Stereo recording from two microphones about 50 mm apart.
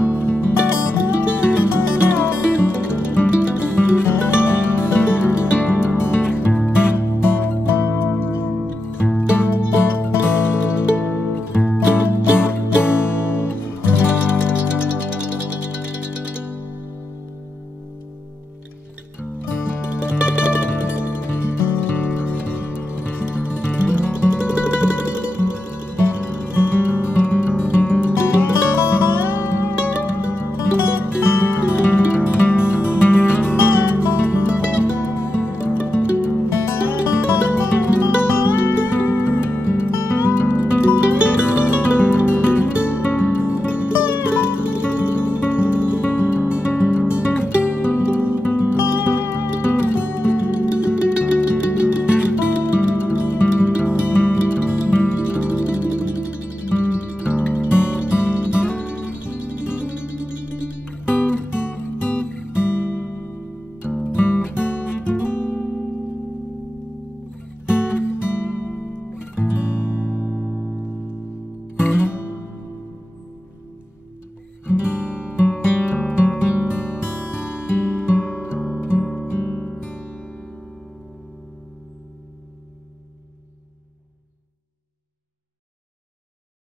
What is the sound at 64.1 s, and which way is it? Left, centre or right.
Music, left.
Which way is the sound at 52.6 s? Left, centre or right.
Left.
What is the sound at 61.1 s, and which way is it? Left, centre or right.
Music, left.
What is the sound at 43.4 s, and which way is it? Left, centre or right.
Music, left.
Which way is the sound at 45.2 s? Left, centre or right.
Left.